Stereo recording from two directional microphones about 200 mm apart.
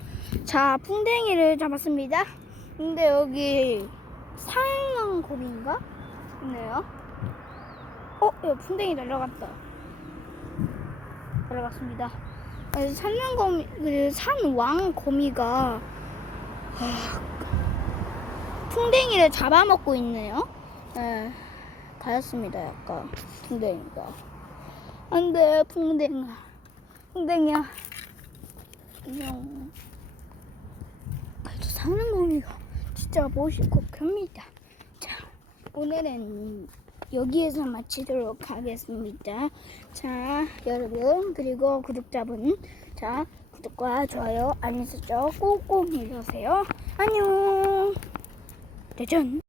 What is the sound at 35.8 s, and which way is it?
Speech, 40° left (ahead or behind).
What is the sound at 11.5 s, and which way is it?
A child's voice, 5° left (ahead or behind).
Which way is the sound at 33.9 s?
5° right (ahead or behind).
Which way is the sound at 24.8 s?
20° left (ahead or behind).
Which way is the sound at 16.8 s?
10° left (ahead or behind).